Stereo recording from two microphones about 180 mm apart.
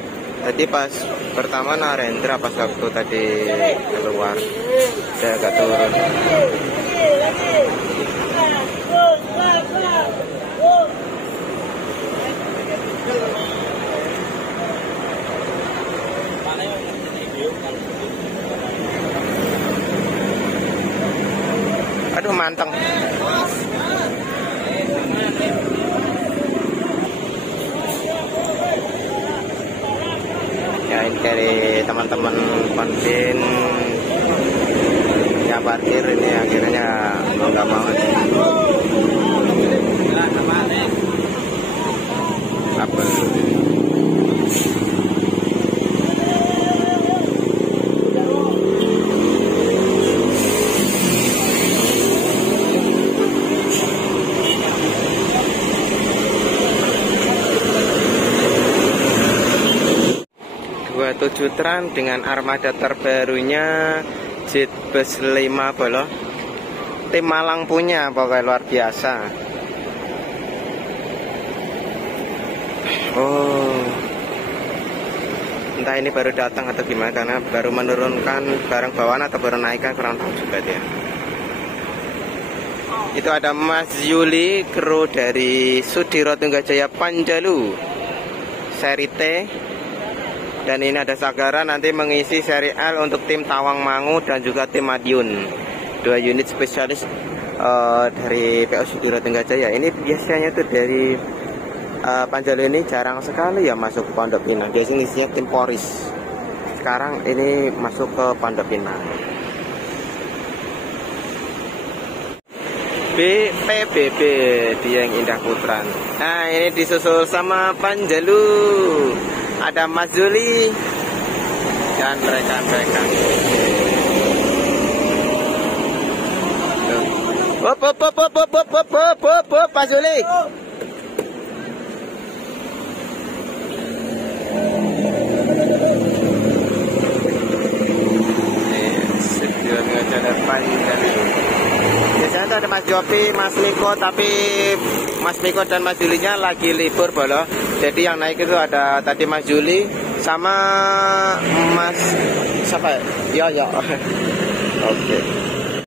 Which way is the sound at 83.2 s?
Centre (ahead or behind).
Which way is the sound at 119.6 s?
5° left (ahead or behind).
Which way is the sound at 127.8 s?
25° left (ahead or behind).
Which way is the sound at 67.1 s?
10° left (ahead or behind).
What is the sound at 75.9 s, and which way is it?
Speech, 15° left (ahead or behind).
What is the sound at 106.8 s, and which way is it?
Speech, 15° left (ahead or behind).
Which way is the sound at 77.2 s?
Centre (ahead or behind).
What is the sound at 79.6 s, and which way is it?
Speech, 10° left (ahead or behind).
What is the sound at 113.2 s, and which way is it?
Speech, 5° left (ahead or behind).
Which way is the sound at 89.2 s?
10° left (ahead or behind).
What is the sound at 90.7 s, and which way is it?
Speech, 15° left (ahead or behind).